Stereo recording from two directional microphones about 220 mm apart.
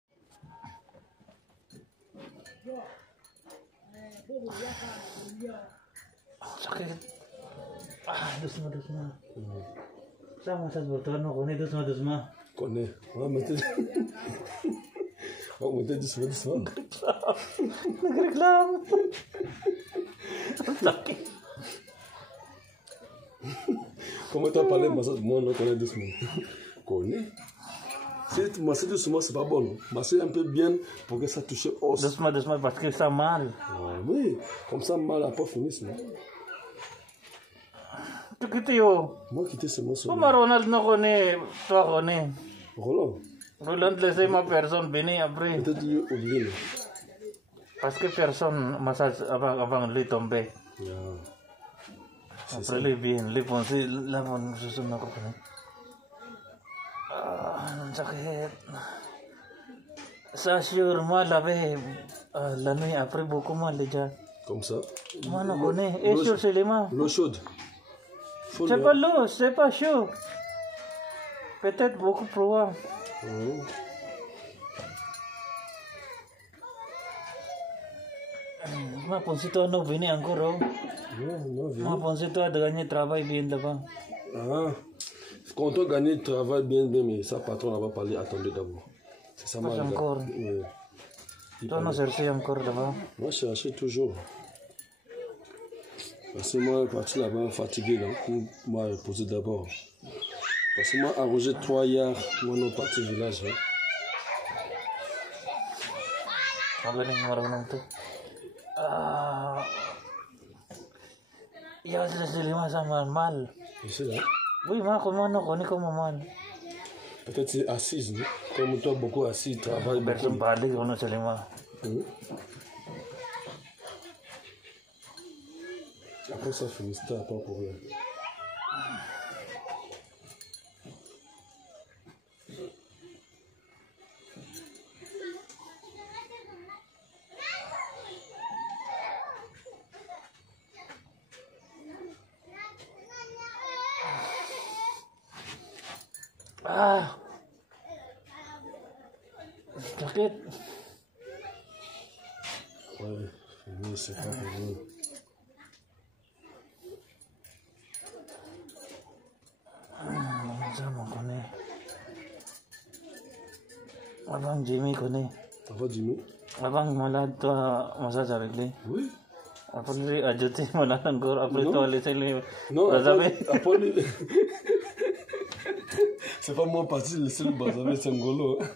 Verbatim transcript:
Sakit. Ah, dus mah dus mah. Sama sa bertuan no kone dus mah dus mah. Kone, wah mesti. Wah mesti dus mah dus mah. Nagreklamo. Sakit. Como eu tô falando, mas mano, kone dus mah. Kone. C'est masih doucement, c'est pas bon. Masser un peu bien pour que ça touche os. Doucement, doucement, parce que ça mal. Ah, oui, comme ça mal à pas finir. Tu quittes yo? Moi quitter c'est moi seul. Comment Ronald ne connaît toi connaît? Roland. Roland laisse ma personne venir après. Peut-être tu oublies. Parce que personne massage avant avant de tomber. Yeah. Après les bien, les pensées, la bonne chose ne connaît. Ah, sakit. Sa sure moi l'avais la nuit après beaucoup mal déjà. Comme ça. Moi non connais. Et sur c'est les mains. L'eau chaude. C'est pas l'eau, c'est pas chaud. Peut-être beaucoup froid. Mmh. Ma pensé toi non venir encore. Non, non venir. Ma pensé toi de gagner travail bien là-bas. Ah. Quand on gagne le travail bien, bien, mais ça, patron, on va parler, attendez d'abord. C'est ça, mal. Encore. Oui. Toi, on cherche encore là-bas. Moi, je cherche toujours. Parce que moi, je suis parti là-bas fatigué, donc, pour moi, reposer d'abord. Parce que moi, arrosé trois hier, moi, non, parti du village. Ah. Il y a des éléments, ça m'a mal. C'est là. Oui, moi, comment on connaît comment mal. Peut-être c'est assise, non? Comme toi, beaucoup assis, travaille. Personne parle, on a seulement. Après ça finit, t'as pas pour rien. Ah, sakit. Ouais, fini, c'est pas fini. Ça m'en connaît. Avant Jimmy connaît. Avant Jimmy. Avant malade, toi, massage avec lui. Oui. Après, ajouter malade encore. Après, toi, laisser les. Non, après. C'est pas moi parti laisser le bazar, c'est un golo.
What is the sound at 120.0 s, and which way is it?
Speech, 20° right (ahead or behind).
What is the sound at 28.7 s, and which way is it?
Speech, 15° right (ahead or behind).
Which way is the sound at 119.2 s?
10° right (ahead or behind).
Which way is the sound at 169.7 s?
15° right (ahead or behind).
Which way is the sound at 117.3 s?
10° right (ahead or behind).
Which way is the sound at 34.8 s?
20° right (ahead or behind).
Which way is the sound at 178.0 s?
5° right (ahead or behind).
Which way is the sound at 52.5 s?
15° right (ahead or behind).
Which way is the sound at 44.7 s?
20° right (ahead or behind).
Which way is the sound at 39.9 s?
20° right (ahead or behind).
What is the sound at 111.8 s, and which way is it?
Speech, 20° right (ahead or behind).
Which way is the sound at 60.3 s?
15° right (ahead or behind).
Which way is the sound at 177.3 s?
20° right (ahead or behind).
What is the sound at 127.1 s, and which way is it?
Speech, 10° right (ahead or behind).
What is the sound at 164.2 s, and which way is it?
Speech, 15° right (ahead or behind).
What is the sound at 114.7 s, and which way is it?
Speech, 20° right (ahead or behind).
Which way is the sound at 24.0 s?
20° right (ahead or behind).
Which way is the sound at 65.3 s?
20° right (ahead or behind).